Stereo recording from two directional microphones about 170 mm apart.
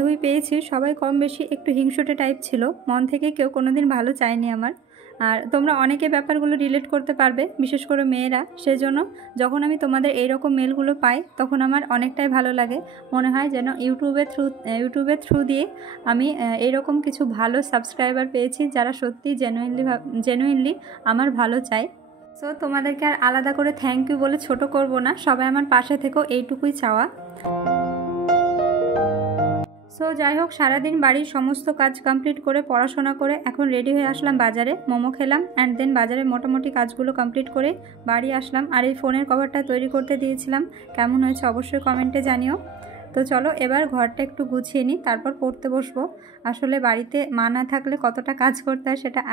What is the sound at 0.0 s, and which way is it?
A woman's voice, 40° right (ahead or behind).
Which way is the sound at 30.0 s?
20° right (ahead or behind).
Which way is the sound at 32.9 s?
30° right (ahead or behind).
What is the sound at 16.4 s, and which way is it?
A woman's voice, 25° right (ahead or behind).